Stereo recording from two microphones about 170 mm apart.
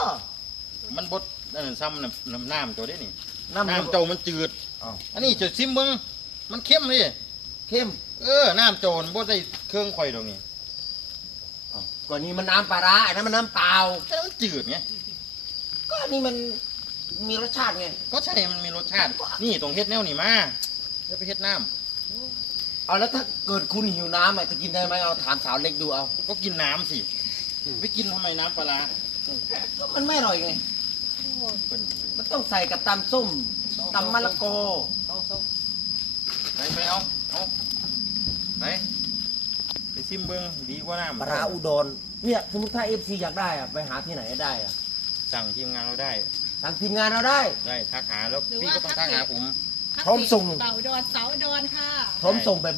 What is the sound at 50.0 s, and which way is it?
Speech, 15° left (ahead or behind).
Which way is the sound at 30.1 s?
30° left (ahead or behind).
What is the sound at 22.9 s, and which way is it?
Speech, 15° left (ahead or behind).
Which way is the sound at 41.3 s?
5° left (ahead or behind).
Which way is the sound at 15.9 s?
10° left (ahead or behind).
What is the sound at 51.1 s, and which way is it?
Speech, 90° right.